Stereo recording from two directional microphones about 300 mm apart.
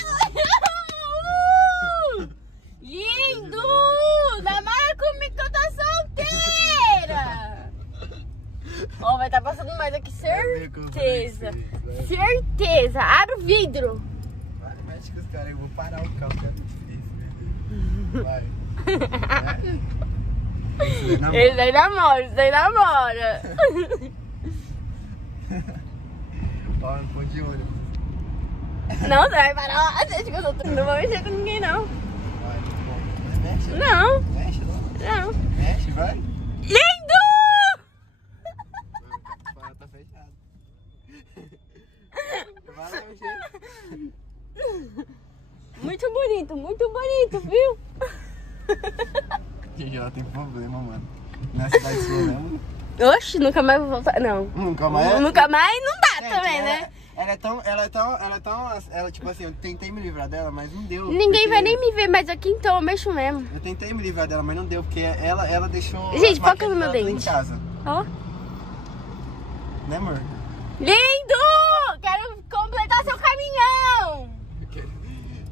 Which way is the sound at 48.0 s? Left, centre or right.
Centre.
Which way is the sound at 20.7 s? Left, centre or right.
Centre.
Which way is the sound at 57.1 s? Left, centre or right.
Right.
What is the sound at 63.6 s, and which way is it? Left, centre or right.
Speech, right.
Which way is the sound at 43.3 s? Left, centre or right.
Centre.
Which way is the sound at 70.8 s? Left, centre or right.
Centre.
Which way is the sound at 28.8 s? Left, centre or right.
Right.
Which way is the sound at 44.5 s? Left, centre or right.
Centre.